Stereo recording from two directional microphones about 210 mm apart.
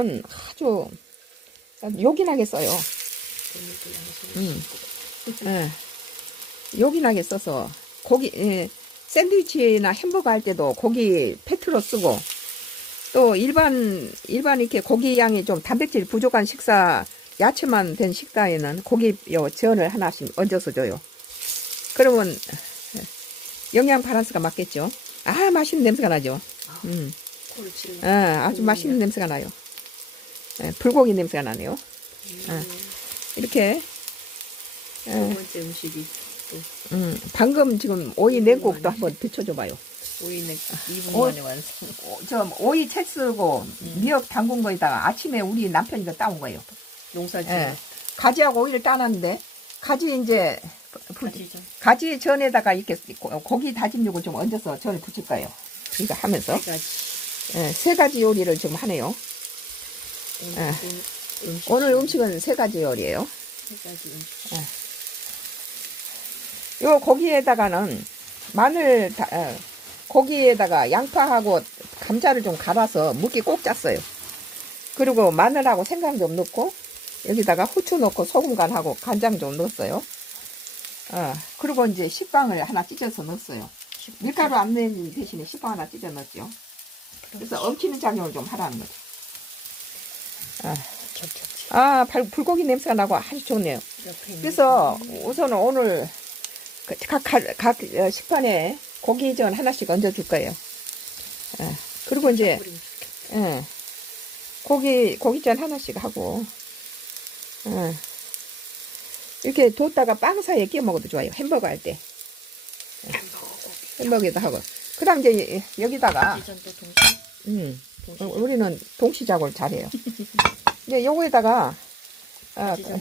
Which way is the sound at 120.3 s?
15° right (ahead or behind).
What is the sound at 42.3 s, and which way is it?
Speech, 10° left (ahead or behind).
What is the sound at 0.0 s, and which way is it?
Speech, 25° right (ahead or behind).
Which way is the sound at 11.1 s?
15° right (ahead or behind).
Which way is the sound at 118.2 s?
25° right (ahead or behind).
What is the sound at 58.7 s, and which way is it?
Speech, 5° left (ahead or behind).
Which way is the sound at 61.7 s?
25° left (ahead or behind).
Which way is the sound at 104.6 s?
10° left (ahead or behind).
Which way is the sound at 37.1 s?
25° left (ahead or behind).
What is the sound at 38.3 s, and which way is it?
Sizzle, 10° left (ahead or behind).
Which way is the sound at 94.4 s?
15° left (ahead or behind).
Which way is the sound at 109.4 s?
20° right (ahead or behind).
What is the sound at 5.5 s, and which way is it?
Speech, 30° left (ahead or behind).